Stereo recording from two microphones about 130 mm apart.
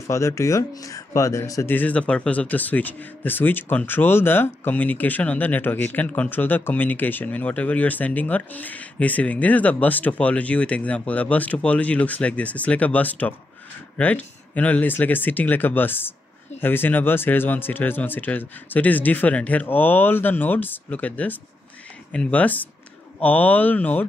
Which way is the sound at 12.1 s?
10° left (ahead or behind).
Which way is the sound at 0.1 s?
20° left (ahead or behind).